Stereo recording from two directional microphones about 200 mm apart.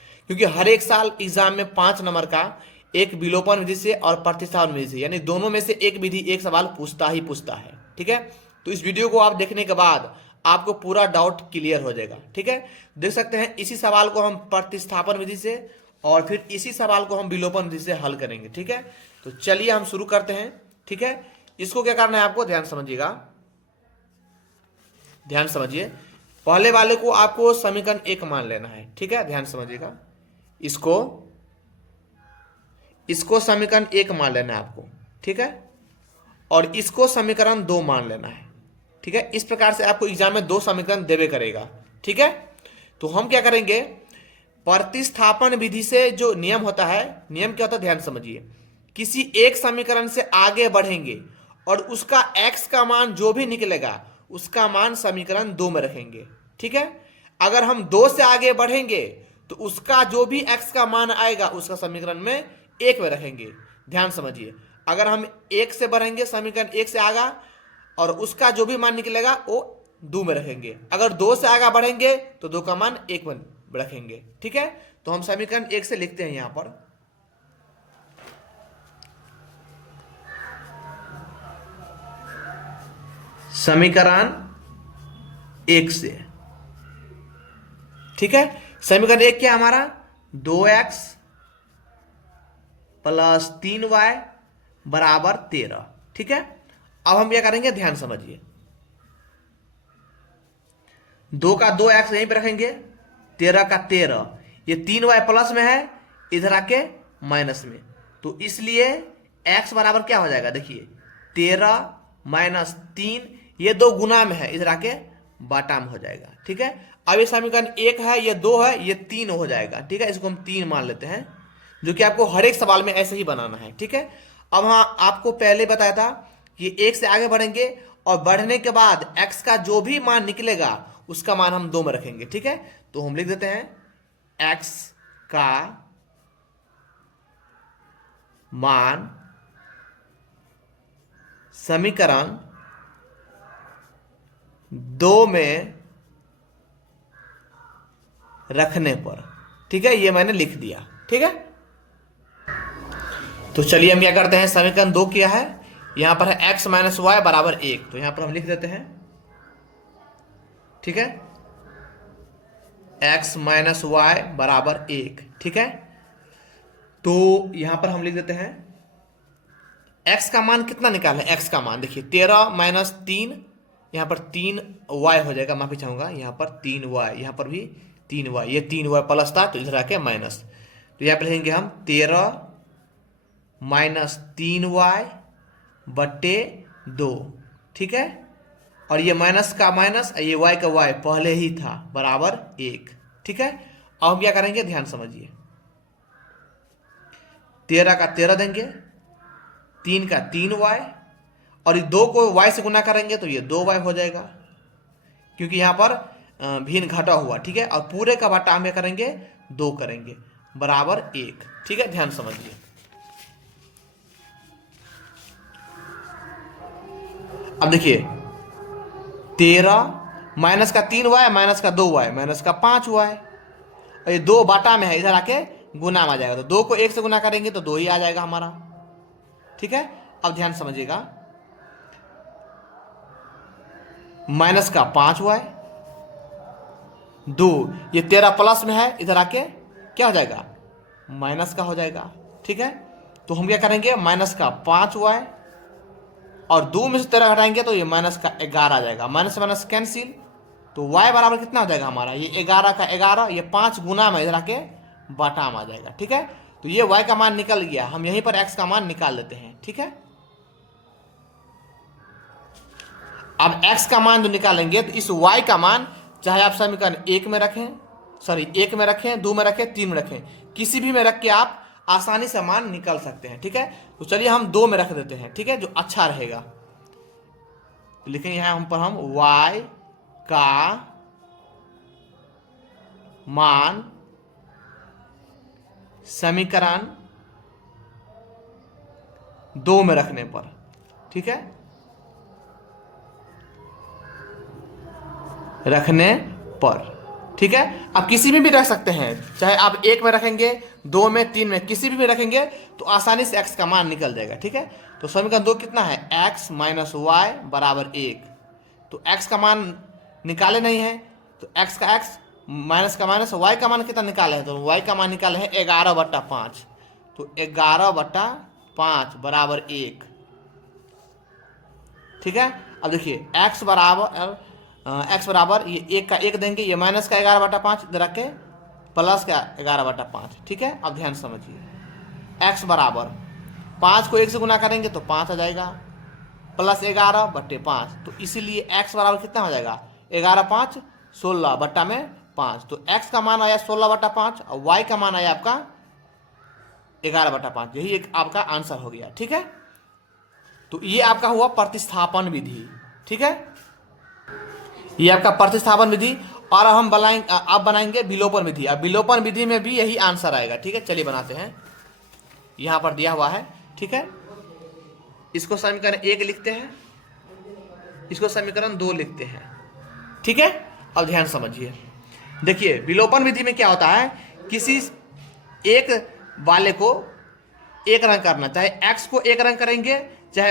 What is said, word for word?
क्योंकि हर एक साल एग्जाम में पांच नंबर का एक विलोपन विधि से और प्रतिस्थापन विधि से, यानी दोनों में से एक विधि एक सवाल पूछता ही पूछता है। ठीक है, तो इस वीडियो को आप देखने के बाद आपको पूरा डाउट क्लियर हो जाएगा। ठीक है, देख सकते हैं इसी सवाल को हम प्रतिस्थापन विधि से और फिर इसी सवाल को हम विलोपन विधि से हल करेंगे। ठीक है, तो चलिए हम शुरू करते हैं। ठीक है, इसको क्या करना है आपको ध्यान समझिएगा, ध्यान समझिए। पहले वाले को आपको समीकरण एक मान लेना है। ठीक है, ध्यान समझिएगा, इसको इसको समीकरण एक मान लेना है आपको। ठीक है, और इसको समीकरण दो मान लेना है। ठीक है, इस प्रकार से आपको एग्जाम में दो समीकरण देवे करेगा। ठीक है, तो हम क्या करेंगे, प्रतिस्थापन विधि से जो नियम होता है, नियम क्या होता है ध्यान समझिए। किसी एक समीकरण से आगे बढ़ेंगे और उसका x का मान जो भी निकलेगा उसका मान समीकरण दो में रखेंगे। ठीक है, अगर हम दो से आगे बढ़ेंगे तो उसका जो भी x का मान आएगा उसका समीकरण में एक में रखेंगे। ध्यान समझिए, अगर हम एक से बढ़ेंगे समीकरण एक से आगा और उसका जो भी मान निकलेगा वो दो में रखेंगे। अगर दो से आगे बढ़ेंगे तो दो का मान एक में रखेंगे। ठीक है, तो हम समीकरण एक से लिखते हैं यहां पर, समीकरण एक से। ठीक है, समीकरण एक क्या हमारा, दो एक्स प्लस तीन वाई बराबर तेरह। ठीक है, अब हम क्या करेंगे ध्यान समझिए, दो का दो एक्स यहीं पे रखेंगे, तेरह का तेरह, ये तीन वाई प्लस में है, इधर आके माइनस में, तो इसलिए एक्स बराबर क्या हो जाएगा, देखिए तेरह माइनस तीन, ये दो गुना में है, इधर आके बाटा में हो जाएगा। ठीक है, अब ये समीकरण एक है, ये दो है, ये तीन हो जाएगा। ठीक है, इसको हम तीन मान लेते हैं, जो कि आपको हर एक सवाल में ऐसे ही बनाना है। ठीक है, अब हाँ आपको पहले बताया था कि एक से आगे बढ़ेंगे और बढ़ने के बाद x का जो भी मान निकलेगा उसका मान हम दो में रखेंगे। ठीक है, तो हम लिख देते हैं x का मान समीकरण दो में रखने पर। ठीक है, ये मैंने लिख दिया। ठीक है, तो चलिए हम क्या करते हैं, समीकरण दो क्या है, यहां पर है x माइनस वाई बराबर एक, तो यहां पर हम लिख देते हैं। ठीक है, x माइनस वाई बराबर एक। ठीक है, तो यहां पर हम लिख देते हैं x का मान कितना निकालना है, x का मान देखिए तेरह माइनस तीन, यहां पर तीन वाई हो जाएगा, माफी चाहूंगा, यहां पर तीन वाई, यहां पर भी तीन वाई, ये तीन वाई प्लस था तो इधर आके माइनस, तो यहां पर लिखेंगे हम तेरह माइनस तीन वाई बटे दो। ठीक है, और ये माइनस का माइनस, ये वाई का वाई पहले ही था, बराबर एक। ठीक है, अब हम क्या करेंगे ध्यान समझिए, तेरह का तेरह देंगे, तीन का तीन वाई, और ये दो को वाई से गुना करेंगे तो ये दो वाई हो जाएगा, क्योंकि यहाँ पर भिन्न घटा हुआ, ठीक है। और पूरे का बटा में करेंगे दो करेंगे, बराबर एक, ठीक है। ध्यान समझिए। अब देखिए, तेरह माइनस का तीन वाई माइनस का दो वाई माइनस का पांच वाई, और ये दो बाटा में है, इधर आके गुना में आ जाएगा, तो दो को एक से गुना करेंगे तो दो ही आ जाएगा हमारा, ठीक है। अब ध्यान समझिएगा, माइनस का पांच वाई दो, ये तेरह प्लस में है, इधर आके क्या हो जाएगा, माइनस का हो जाएगा, ठीक है। तो हम क्या करेंगे, माइनस का पांच वाई और दो में से तेरह घटाएंगे तो ये माइनस का ग्यारह आ जाएगा, माइनस माइनस कैंसिल, तो y बराबर कितना हो जाएगा हमारा, ये ग्यारह का ग्यारह, ये पांच गुना में इधर आके बाटा में आ जाएगा, ठीक है। तो ये y का मान निकल गया, हम यहीं पर x का मान निकाल लेते हैं, ठीक है। अब x का मान जो निकालेंगे तो इस y का मान चाहे आप समीकरण एक में रखें, सॉरी एक में रखें, दो में रखें, तीन में रखें, किसी भी में रख के आप आसानी से मान निकाल सकते हैं, ठीक है। तो चलिए हम दो में रख देते हैं, ठीक है, जो अच्छा रहेगा। तो लिखेंगे यहाँ हम पर हम y का मान समीकरण दो में रखने पर, ठीक है, रखने पर, ठीक है। अब किसी में भी रख सकते हैं, चाहे आप एक में रखेंगे, दो में, तीन में, किसी भी में रखेंगे तो आसानी से x का मान निकल जाएगा, ठीक है। तो समीकरण दो कितना है, x माइनस वाई बराबर एक, तो x का मान निकाले नहीं है, तो x का x माइनस का माइनस, y का मान कितना निकाले है, तो y का मान निकाले है ग्यारह बट्टा पाँच, तो ग्यारह बट्टा पाँच बराबर एक, ठीक है। अब देखिए x बराबर एक्स बराबर ये एक का एक देंगे, ये माइनस का ग्यारह बटा पाँच इधर रख के प्लस का ग्यारह बटा पाँच, ठीक है। अब ध्यान समझिए, x बराबर पाँच को एक से गुना करेंगे तो पाँच आ जाएगा, प्लस ग्यारह बट्टे पाँच, तो इसीलिए x बराबर कितना हो जाएगा, ग्यारह पाँच सोलह बट्टा में पाँच, तो x का मान आया सोलह बट्टा पाँच और y का मान आया आपका ग्यारह बट्टा पाँच, यही एक आपका आंसर हो गया, ठीक है। तो ये आपका हुआ प्रतिस्थापन विधि, ठीक है, ये आपका प्रतिस्थापन विधि। और हम बनाएंगे अब बनाएंगे विलोपन विधि। अब विलोपन विधि में भी यही आंसर आएगा, ठीक है। चलिए बनाते हैं, यहां पर दिया हुआ है, ठीक है। इसको समीकरण एक लिखते हैं, इसको समीकरण दो लिखते हैं, ठीक है। अब ध्यान समझिए, देखिए विलोपन विधि में क्या होता है, किसी एक वाले को एक रंग करना, चाहे x को एक रंग करेंगे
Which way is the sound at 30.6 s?
25° left (ahead or behind).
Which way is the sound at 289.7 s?
40° left (ahead or behind).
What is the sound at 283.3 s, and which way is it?
Speech, 35° left (ahead or behind).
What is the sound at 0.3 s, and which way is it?
A man's voice, 35° left (ahead or behind).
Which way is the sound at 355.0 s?
25° left (ahead or behind).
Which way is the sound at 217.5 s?
35° left (ahead or behind).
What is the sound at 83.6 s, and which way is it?
Speech, 50° left (ahead or behind).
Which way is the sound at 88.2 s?
35° left (ahead or behind).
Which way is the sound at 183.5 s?
45° left (ahead or behind).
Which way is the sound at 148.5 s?
40° left (ahead or behind).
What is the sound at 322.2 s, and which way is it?
Speech, 30° left (ahead or behind).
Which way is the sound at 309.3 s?
35° left (ahead or behind).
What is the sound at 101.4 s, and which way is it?
A man's voice, 50° left (ahead or behind).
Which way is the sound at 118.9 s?
45° left (ahead or behind).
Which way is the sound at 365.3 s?
50° left (ahead or behind).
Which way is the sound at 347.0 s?
30° left (ahead or behind).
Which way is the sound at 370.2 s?
35° left (ahead or behind).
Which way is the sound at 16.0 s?
50° left (ahead or behind).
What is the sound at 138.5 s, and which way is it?
Speech, 40° left (ahead or behind).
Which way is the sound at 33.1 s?
45° left (ahead or behind).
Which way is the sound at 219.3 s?
35° left (ahead or behind).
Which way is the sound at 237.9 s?
25° left (ahead or behind).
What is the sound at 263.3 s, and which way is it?
Speech, 35° left (ahead or behind).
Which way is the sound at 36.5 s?
40° left (ahead or behind).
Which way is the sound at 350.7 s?
30° left (ahead or behind).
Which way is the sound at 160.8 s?
45° left (ahead or behind).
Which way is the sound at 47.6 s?
35° left (ahead or behind).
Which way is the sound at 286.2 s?
35° left (ahead or behind).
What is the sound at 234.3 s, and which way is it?
A man's voice, 35° left (ahead or behind).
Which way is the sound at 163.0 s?
45° left (ahead or behind).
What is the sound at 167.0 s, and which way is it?
Speech, 50° left (ahead or behind).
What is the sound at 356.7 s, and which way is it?
A man's voice, 30° left (ahead or behind).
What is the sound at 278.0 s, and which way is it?
Speech, 35° left (ahead or behind).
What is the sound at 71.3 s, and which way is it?
A man's voice, 35° left (ahead or behind).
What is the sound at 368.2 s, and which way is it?
Speech, 50° left (ahead or behind).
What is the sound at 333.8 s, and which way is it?
A man's voice, 30° left (ahead or behind).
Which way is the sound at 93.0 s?
50° left (ahead or behind).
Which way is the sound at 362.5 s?
25° left (ahead or behind).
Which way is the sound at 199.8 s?
40° left (ahead or behind).